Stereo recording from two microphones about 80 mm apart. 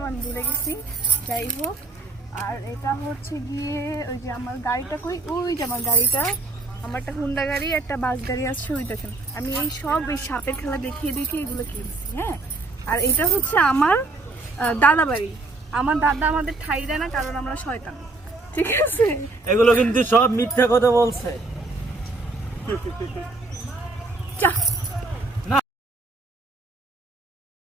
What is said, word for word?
আমি ভুলে গেছি, যাই হোক। আর এটা হচ্ছে গিয়ে ওই যে আমার গাড়িটা কই, ওই যে আমার গাড়িটা, আমার একটা হুন্ডা গাড়ি একটা বাস গাড়ি আছে, ওই দেখেন। আমি এই সব এই সাপের খেলা দেখিয়ে দেখিয়ে এগুলো কিনছি, হ্যাঁ। আর এটা হচ্ছে আমার দাদা বাড়ি, আমার দাদা আমাদের ঠাই দেয় না কারণ আমরা শয়তান, ঠিক আছে। এগুলো কিন্তু সব মিথ্যা কথা বলছে।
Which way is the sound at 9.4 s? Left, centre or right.
Left.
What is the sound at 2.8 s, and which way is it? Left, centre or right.
Speech, left.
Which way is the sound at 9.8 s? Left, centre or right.
Centre.